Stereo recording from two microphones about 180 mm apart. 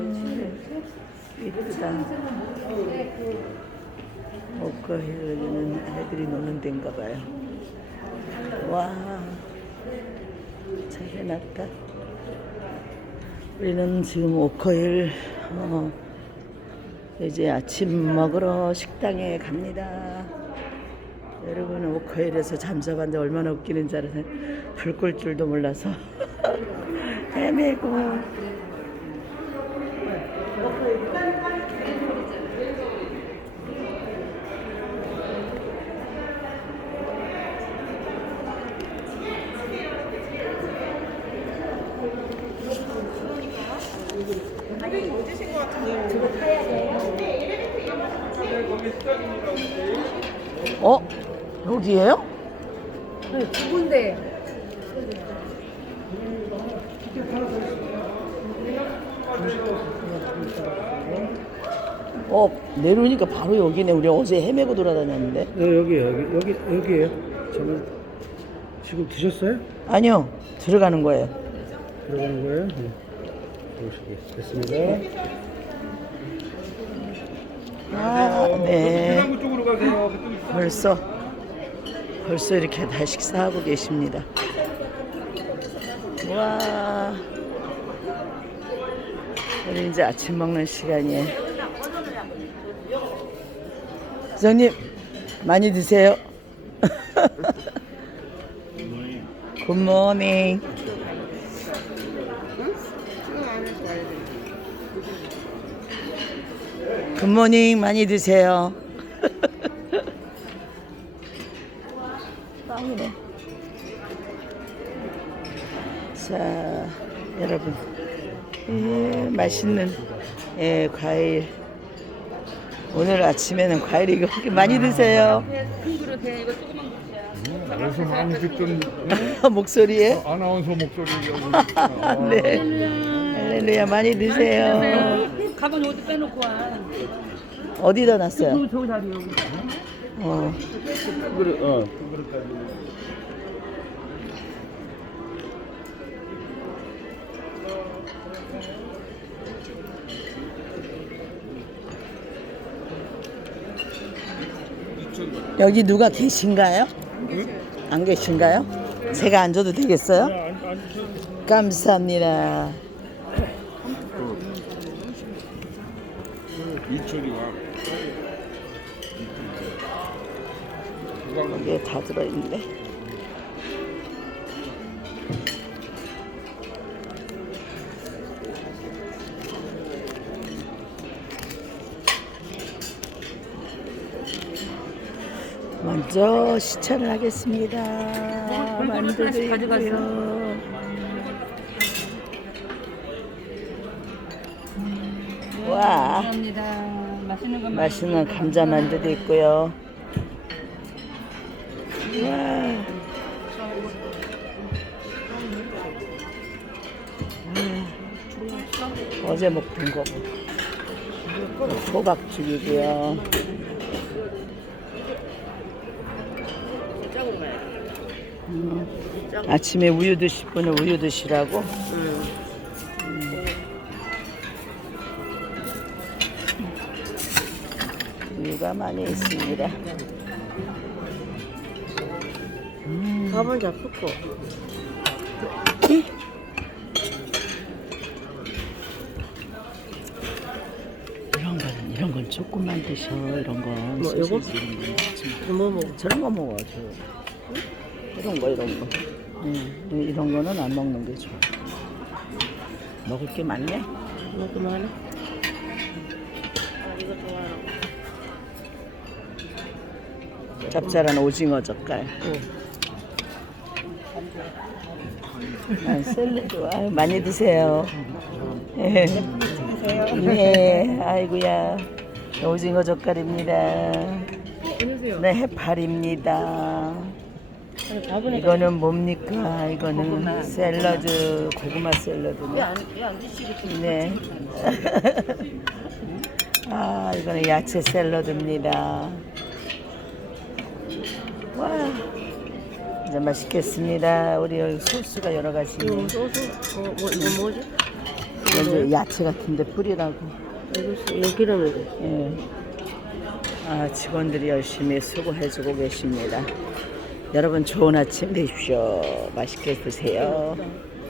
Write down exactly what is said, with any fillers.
예쁘다. 옷과 여기는 애들이 노는 데인가 봐요. 와, 잘 해놨다. 우리는 지금 오커힐 어, 이제 아침 먹으러 식당에 갑니다. 여러분, 오커힐에서 잠자봤는데 얼마나 웃기는 줄 알아요. 불 끌 줄도 몰라서 헤매고. 어디신 것 같은데? 어? 여기에요? 네, 두 군데. 어, 내려오니까 바로 여기네. 우리 어제 헤매고 돌아다녔는데. 네, 여기요. 여기, 여기, 여기에요. 저는 지금 드셨어요? 아니요. 들어가는 거예요. 들어가는 거예요? 네. 됐습니다. 아, 네. 쪽으로 가세요. 벌써 벌써 이렇게 다 식사하고 계십니다. 와, 우리 이제 아침 먹는 시간이에요. 부장님 많이 드세요. 굿모닝. 굿모닝 많이 드세요. 빵이네. 자, 여러분, 예, 맛있는 예, 과일. 오늘 아침에는 과일이 그렇게 많이 드세요. 큰 그릇에 이거 조그만 그릇이야. 어디서 많이 듣던 목소리에 아나운서 목소리가. 네. 할렐루야, 많이 드세요. 가방 어디 빼놓고 와. 어디다 놨어요? 저 자리 여기. 어. 그릇, 어. 여기 누가 계신가요? 응? 안 계신가요? 제가 앉아도 되겠어요? 감사합니다. 이철이가 이게 다 들어있네. 먼저 시천을 하겠습니다. 만두도 있고요. 와, 맛있는, 거 맛있는 감자 만두도 있고요. 와, 와. 어제 먹던 거고. 호박죽이고요. 음. 아침에 우유 드실 분은 우유 드시라고. 음. 음. 우유가 많이 있습니다. 음. 밥을 잡수고. 이런 건 이런 건 조금만 드셔. 이런 건. 뭐 이거? 뭐 먹어? 저런 거 먹어. 저. 이런 거 이런 거. 응. 이런 거는 안 먹는 게 좋아. 먹을 게 많네. 먹을 게 많아. 아, 이거 좋아. 짭짤한 오징어 젓갈. 아, 샐러드. 아, 많이 드세요. 네. 네. 아이고야. 오징어 젓갈입니다. 네, 해파리입니다. 이거는 뭡니까? 이거는 샐러드, 고구마 샐러드네. 네. 아, 이거는 야채 샐러드입니다. 와, 이제 맛있겠습니다. 우리 여기 소스가 여러 가지. 음, 소스? 어, 뭐, 이거 뭐지? 여기 야채 같은데 뿌리라고. 여기 기름을. 예. 아, 직원들이 열심히 수고해주고 계십니다. 여러분 좋은 아침 되십시오. 맛있게 드세요.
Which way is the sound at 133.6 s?
5° right (ahead or behind).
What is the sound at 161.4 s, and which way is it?
A woman's voice, 25° left (ahead or behind).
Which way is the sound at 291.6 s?
10° right (ahead or behind).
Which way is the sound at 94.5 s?
20° right (ahead or behind).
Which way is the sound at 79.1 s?
45° left (ahead or behind).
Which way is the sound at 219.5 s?
20° left (ahead or behind).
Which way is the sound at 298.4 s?
15° left (ahead or behind).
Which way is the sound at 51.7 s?
5° left (ahead or behind).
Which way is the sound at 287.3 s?
Centre (ahead or behind).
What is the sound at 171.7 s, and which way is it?
Speech, 5° left (ahead or behind).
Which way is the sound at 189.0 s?
75° left (ahead or behind).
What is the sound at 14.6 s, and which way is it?
Speech, 15° left (ahead or behind).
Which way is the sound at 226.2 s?
25° left (ahead or behind).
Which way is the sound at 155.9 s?
30° right (ahead or behind).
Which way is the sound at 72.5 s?
15° right (ahead or behind).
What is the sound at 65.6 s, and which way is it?
A man's voice, 50° right (ahead or behind).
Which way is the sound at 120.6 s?
Centre (ahead or behind).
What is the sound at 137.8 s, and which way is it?
Speech, 10° left (ahead or behind).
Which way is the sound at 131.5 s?
5° right (ahead or behind).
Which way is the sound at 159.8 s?
10° left (ahead or behind).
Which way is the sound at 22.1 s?
Centre (ahead or behind).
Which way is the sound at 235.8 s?
40° right (ahead or behind).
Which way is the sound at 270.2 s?
20° left (ahead or behind).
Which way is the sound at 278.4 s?
5° left (ahead or behind).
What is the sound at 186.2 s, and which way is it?
A woman's voice, 15° left (ahead or behind).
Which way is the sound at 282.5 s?
25° left (ahead or behind).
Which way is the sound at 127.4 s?
65° right (ahead or behind).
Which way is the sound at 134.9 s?
50° right (ahead or behind).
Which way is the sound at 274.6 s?
30° right (ahead or behind).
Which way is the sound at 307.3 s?
25° left (ahead or behind).